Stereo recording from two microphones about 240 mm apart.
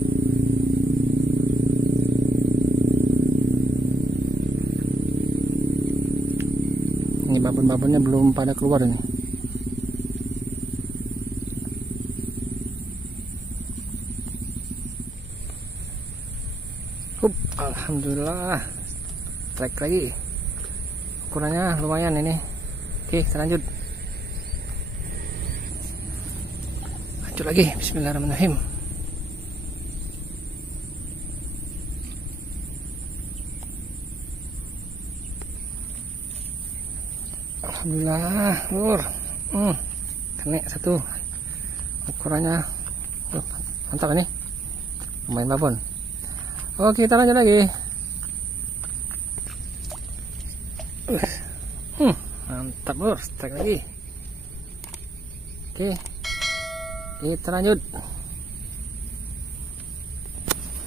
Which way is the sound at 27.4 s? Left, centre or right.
Centre.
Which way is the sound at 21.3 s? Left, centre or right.
Centre.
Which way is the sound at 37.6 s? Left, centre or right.
Centre.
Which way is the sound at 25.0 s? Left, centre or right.
Right.